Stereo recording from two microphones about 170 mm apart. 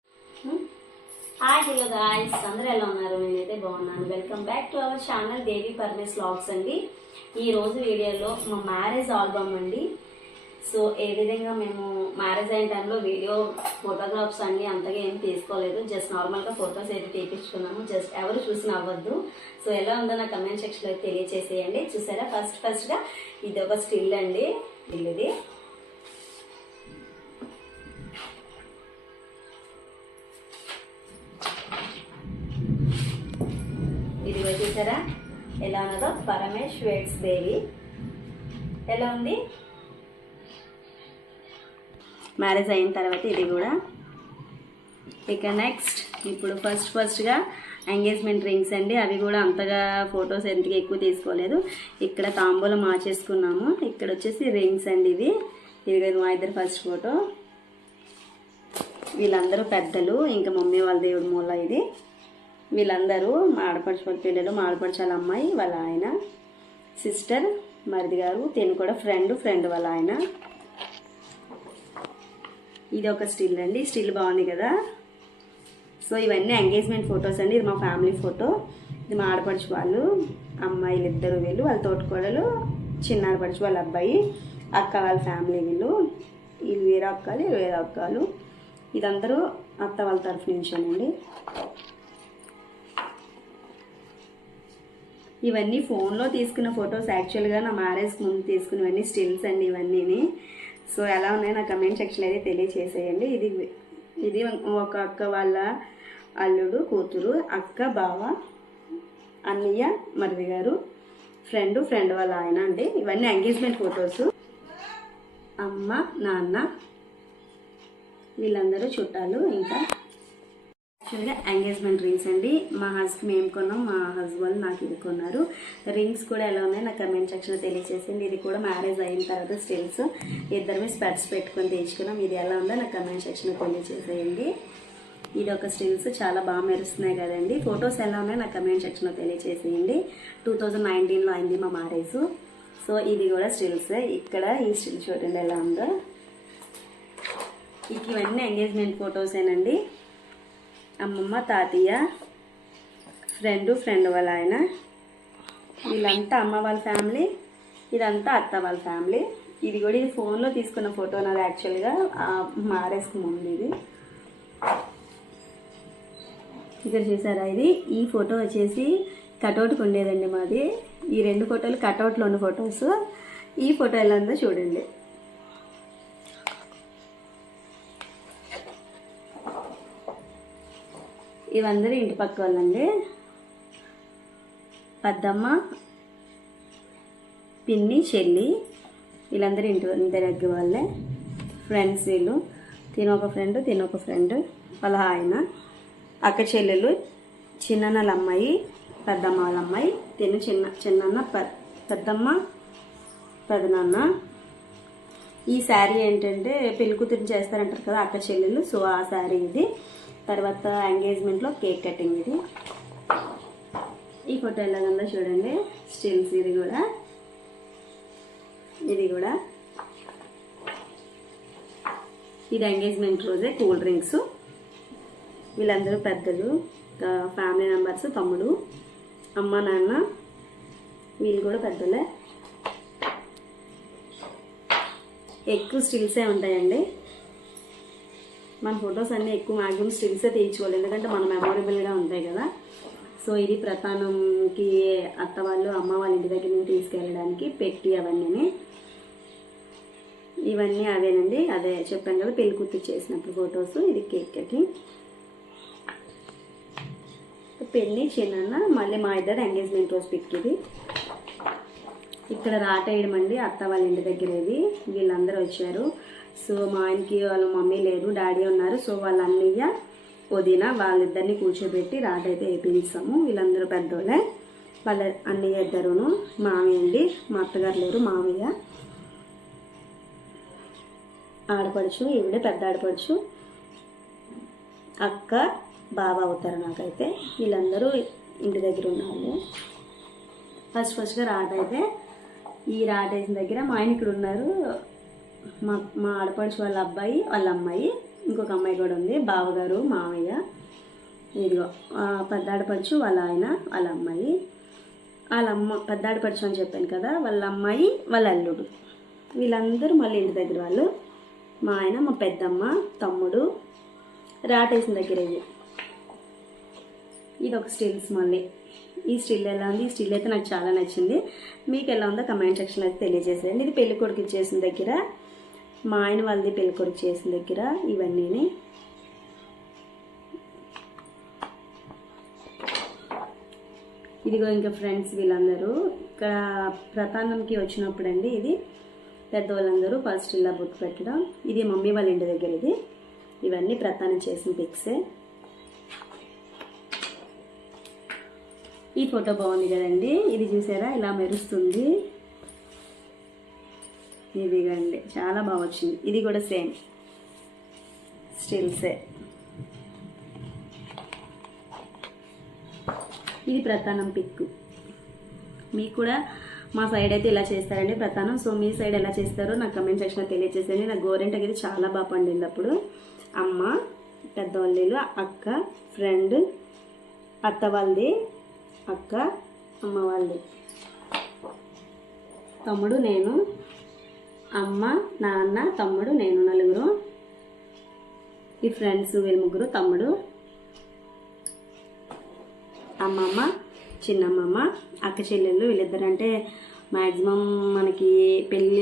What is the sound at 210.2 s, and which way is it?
A woman's voice, 15° left (ahead or behind).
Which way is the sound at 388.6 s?
5° right (ahead or behind).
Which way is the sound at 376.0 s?
Centre (ahead or behind).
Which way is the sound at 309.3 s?
5° left (ahead or behind).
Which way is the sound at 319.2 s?
Centre (ahead or behind).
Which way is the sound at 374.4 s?
5° left (ahead or behind).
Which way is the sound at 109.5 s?
10° left (ahead or behind).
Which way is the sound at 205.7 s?
15° left (ahead or behind).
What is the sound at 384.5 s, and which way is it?
A woman's voice, 10° right (ahead or behind).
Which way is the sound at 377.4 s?
5° left (ahead or behind).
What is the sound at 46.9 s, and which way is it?
A woman's voice, 5° left (ahead or behind).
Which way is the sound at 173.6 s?
10° left (ahead or behind).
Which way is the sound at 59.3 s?
20° left (ahead or behind).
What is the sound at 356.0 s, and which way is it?
Speech, 5° right (ahead or behind).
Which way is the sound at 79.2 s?
10° left (ahead or behind).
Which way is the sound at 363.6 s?
15° right (ahead or behind).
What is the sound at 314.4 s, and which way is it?
A woman's voice, 10° left (ahead or behind).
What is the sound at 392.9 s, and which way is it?
A woman's voice, 10° left (ahead or behind).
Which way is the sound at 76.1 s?
10° left (ahead or behind).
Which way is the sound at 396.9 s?
20° left (ahead or behind).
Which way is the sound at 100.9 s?
Centre (ahead or behind).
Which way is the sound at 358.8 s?
5° left (ahead or behind).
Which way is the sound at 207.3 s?
20° left (ahead or behind).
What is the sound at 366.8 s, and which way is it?
A woman's voice, 10° right (ahead or behind).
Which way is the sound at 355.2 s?
15° right (ahead or behind).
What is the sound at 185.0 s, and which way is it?
A woman's voice, 5° right (ahead or behind).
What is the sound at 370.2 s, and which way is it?
A woman's voice, 10° left (ahead or behind).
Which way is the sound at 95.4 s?
5° left (ahead or behind).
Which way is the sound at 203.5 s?
15° left (ahead or behind).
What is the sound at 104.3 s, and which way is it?
A woman's voice, centre (ahead or behind).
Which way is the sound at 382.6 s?
5° right (ahead or behind).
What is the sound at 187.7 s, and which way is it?
Speech, 5° right (ahead or behind).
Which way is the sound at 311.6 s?
5° left (ahead or behind).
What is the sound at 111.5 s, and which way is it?
A woman's voice, 5° left (ahead or behind).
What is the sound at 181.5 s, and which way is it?
A woman's voice, 10° right (ahead or behind).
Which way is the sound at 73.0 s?
Centre (ahead or behind).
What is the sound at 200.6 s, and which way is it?
A woman's voice, 20° left (ahead or behind).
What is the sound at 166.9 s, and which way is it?
A woman's voice, 5° right (ahead or behind).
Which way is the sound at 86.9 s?
10° left (ahead or behind).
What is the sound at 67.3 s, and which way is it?
A woman's voice, 10° left (ahead or behind).